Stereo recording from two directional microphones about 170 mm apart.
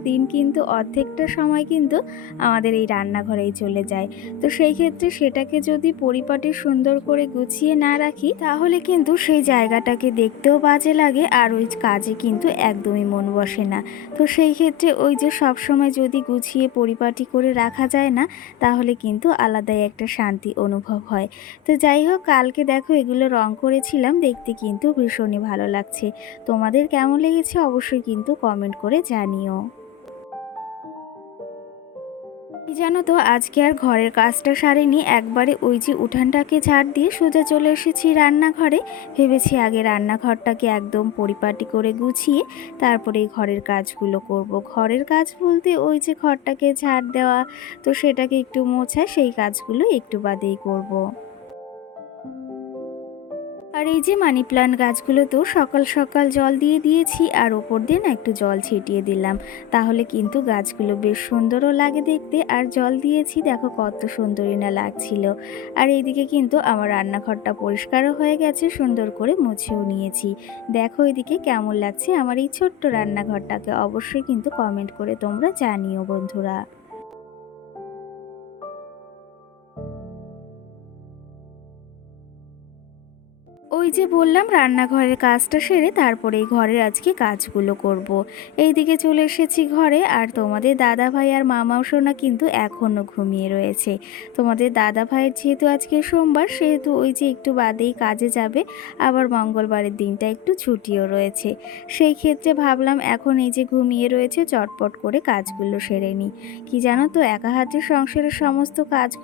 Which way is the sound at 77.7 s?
10° left (ahead or behind).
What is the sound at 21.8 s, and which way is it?
A woman's voice, 55° left (ahead or behind).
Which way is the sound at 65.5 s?
55° left (ahead or behind).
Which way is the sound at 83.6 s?
60° left (ahead or behind).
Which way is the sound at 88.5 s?
60° left (ahead or behind).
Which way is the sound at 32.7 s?
55° left (ahead or behind).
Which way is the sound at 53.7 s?
55° left (ahead or behind).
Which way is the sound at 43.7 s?
55° left (ahead or behind).